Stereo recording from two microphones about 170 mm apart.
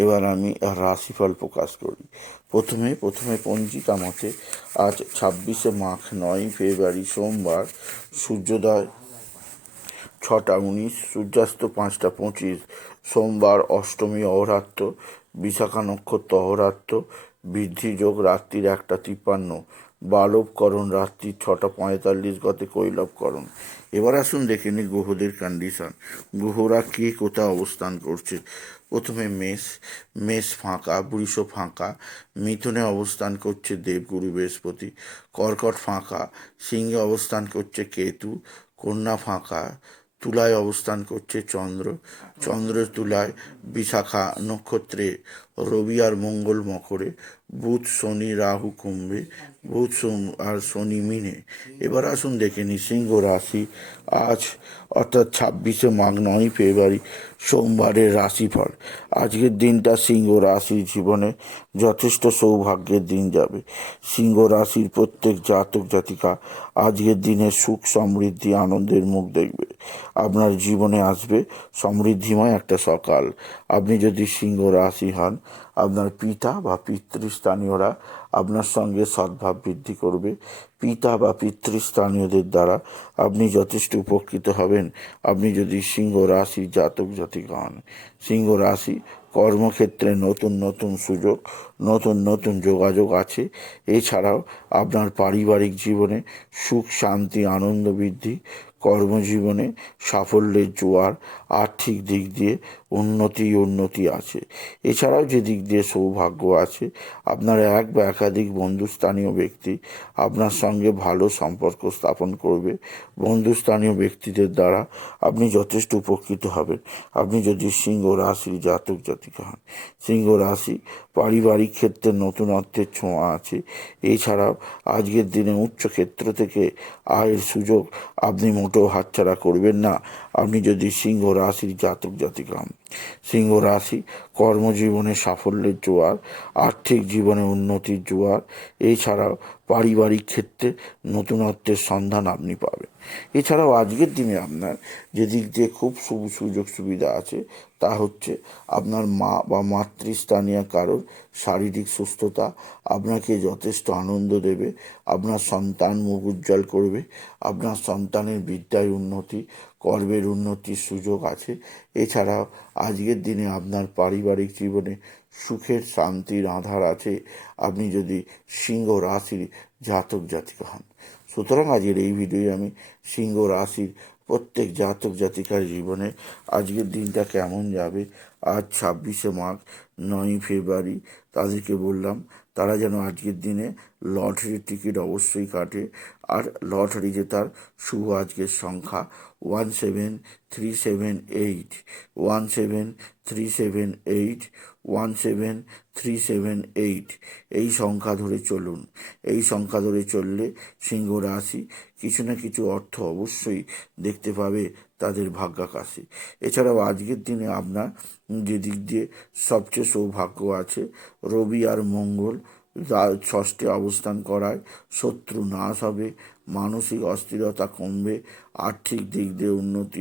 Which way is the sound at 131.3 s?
50° left (ahead or behind).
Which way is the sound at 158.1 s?
40° left (ahead or behind).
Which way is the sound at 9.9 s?
40° left (ahead or behind).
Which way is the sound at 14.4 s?
45° left (ahead or behind).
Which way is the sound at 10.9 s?
50° left (ahead or behind).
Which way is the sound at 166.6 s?
50° left (ahead or behind).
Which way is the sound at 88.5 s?
60° left (ahead or behind).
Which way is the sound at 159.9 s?
40° left (ahead or behind).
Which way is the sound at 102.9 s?
65° left (ahead or behind).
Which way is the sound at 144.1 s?
10° left (ahead or behind).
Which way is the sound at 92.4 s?
65° left (ahead or behind).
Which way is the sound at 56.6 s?
50° left (ahead or behind).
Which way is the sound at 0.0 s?
40° left (ahead or behind).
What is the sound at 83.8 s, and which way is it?
Speech, 65° left (ahead or behind).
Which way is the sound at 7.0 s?
10° left (ahead or behind).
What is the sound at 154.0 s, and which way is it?
Speech, 20° left (ahead or behind).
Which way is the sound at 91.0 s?
45° left (ahead or behind).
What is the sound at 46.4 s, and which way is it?
Speech, 20° left (ahead or behind).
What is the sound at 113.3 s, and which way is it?
Speech, 65° left (ahead or behind).